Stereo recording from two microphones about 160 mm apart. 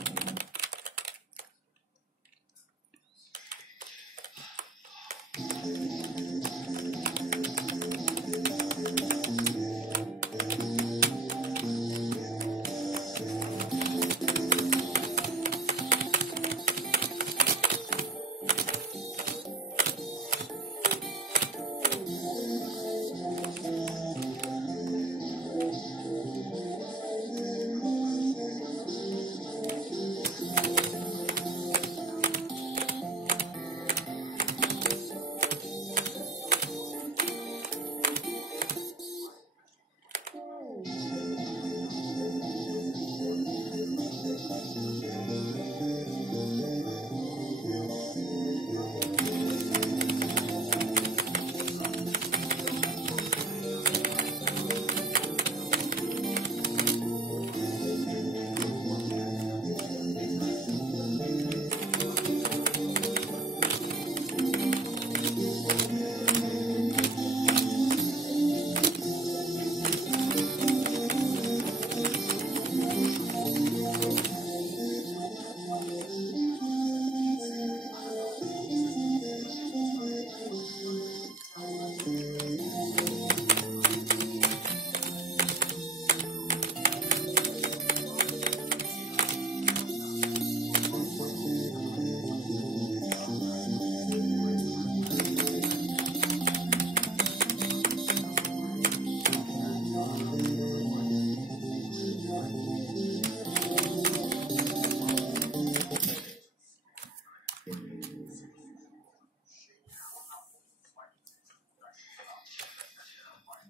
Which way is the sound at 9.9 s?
60° right (ahead or behind).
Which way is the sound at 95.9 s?
55° right (ahead or behind).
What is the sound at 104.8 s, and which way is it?
Music, 55° right (ahead or behind).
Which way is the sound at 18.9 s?
Centre (ahead or behind).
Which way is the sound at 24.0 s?
Centre (ahead or behind).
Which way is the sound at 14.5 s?
50° right (ahead or behind).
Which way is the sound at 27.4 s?
5° left (ahead or behind).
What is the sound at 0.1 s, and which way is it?
Typewriter, 60° right (ahead or behind).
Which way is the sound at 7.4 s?
50° right (ahead or behind).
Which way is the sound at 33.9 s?
70° right (ahead or behind).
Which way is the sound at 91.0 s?
Centre (ahead or behind).